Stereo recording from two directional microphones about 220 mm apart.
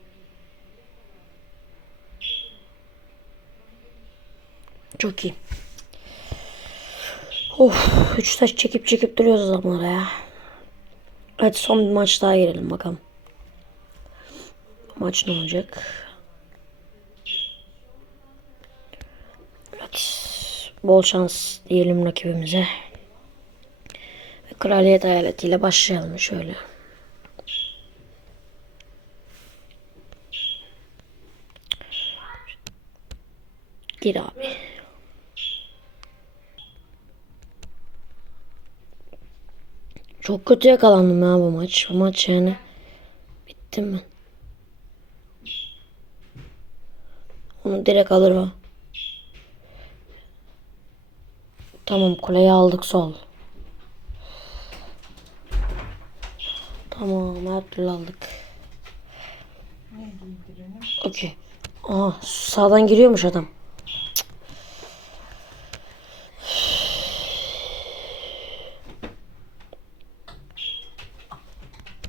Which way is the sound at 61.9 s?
20° right (ahead or behind).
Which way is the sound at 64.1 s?
30° right (ahead or behind).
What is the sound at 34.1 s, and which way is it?
Whispering, 30° right (ahead or behind).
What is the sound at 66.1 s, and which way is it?
Snort, 30° right (ahead or behind).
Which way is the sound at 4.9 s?
15° right (ahead or behind).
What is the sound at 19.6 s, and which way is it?
Speech, 25° right (ahead or behind).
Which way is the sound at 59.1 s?
30° right (ahead or behind).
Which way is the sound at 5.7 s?
35° right (ahead or behind).